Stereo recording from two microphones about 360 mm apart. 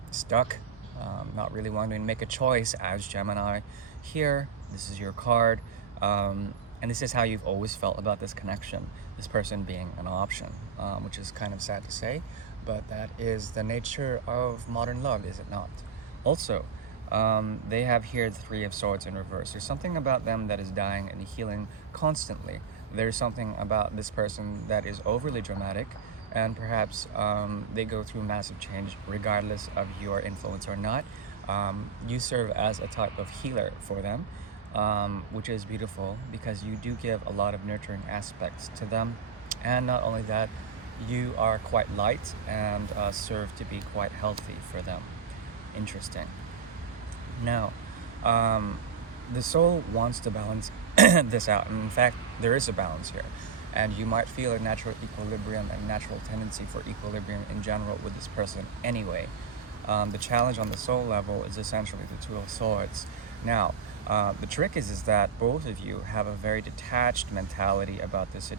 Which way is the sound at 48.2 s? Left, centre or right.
Right.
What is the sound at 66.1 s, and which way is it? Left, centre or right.
Speech, right.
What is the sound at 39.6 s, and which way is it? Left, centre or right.
Speech, right.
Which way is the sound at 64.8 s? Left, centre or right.
Right.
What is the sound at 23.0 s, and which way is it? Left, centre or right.
Speech, right.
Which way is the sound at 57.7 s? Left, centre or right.
Right.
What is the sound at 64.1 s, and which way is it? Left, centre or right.
Speech, right.